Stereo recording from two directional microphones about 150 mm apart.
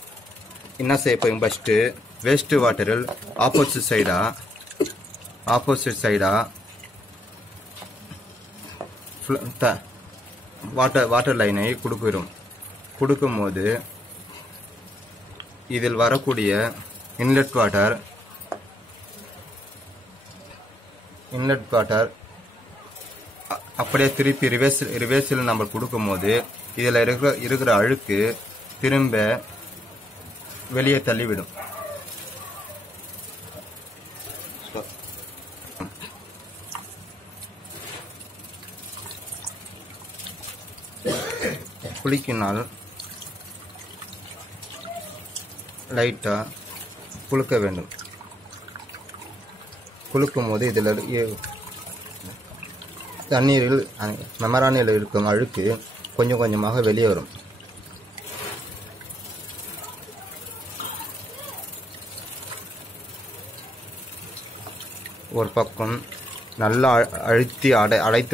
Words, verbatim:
என்ன செய்ய போறீங்க ஃபர்ஸ்ட் வேஸ்ட் வாட்டரில் ஆப்போசிட் சைடா ஆப்போசிட் சைடா வாட்டர் வாட்டர் லைனை கொடுக்கிறோம். கொடுக்கும்போது இதில் வரக்கூடிய இன்லெட் வாட்டர் இன்லெட் வாட்டர் அப்படியே திருப்பி ரிவர்ஸ் ரிவர்ஸில் நம்ம கொடுக்கும்போது இதில் இருக்கிற இருக்கிற அழுக்கு திரும்ப வெளியே தள்ளிவிடும். குளிக்கினால் லைட்டா குளுக்க வேண்டும். குளுக்கும் போது இதில் தண்ணீரில் மெமரானியில் இருக்கும் அழுக்கு கொஞ்சம் கொஞ்சமாக வெளியே வரும். ஒரு பக்கம் நல்லா அழுத்தி அடை அடைத்து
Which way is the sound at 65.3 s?
5° left (ahead or behind).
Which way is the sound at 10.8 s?
5° right (ahead or behind).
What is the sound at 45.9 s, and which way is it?
Speech, centre (ahead or behind).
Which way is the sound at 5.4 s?
10° left (ahead or behind).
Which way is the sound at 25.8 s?
10° left (ahead or behind).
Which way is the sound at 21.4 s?
25° right (ahead or behind).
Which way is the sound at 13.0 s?
10° right (ahead or behind).